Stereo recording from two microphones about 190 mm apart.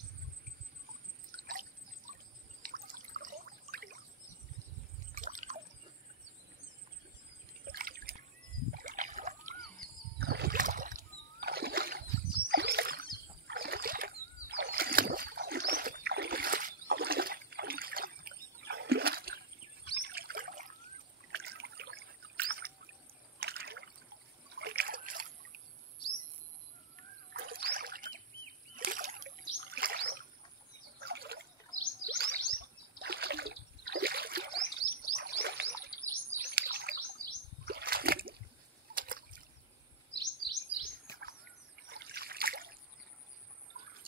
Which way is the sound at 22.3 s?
55° right (ahead or behind).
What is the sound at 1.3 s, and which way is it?
Drip, 50° right (ahead or behind).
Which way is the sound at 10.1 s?
55° right (ahead or behind).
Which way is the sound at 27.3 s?
55° right (ahead or behind).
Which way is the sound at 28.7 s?
45° right (ahead or behind).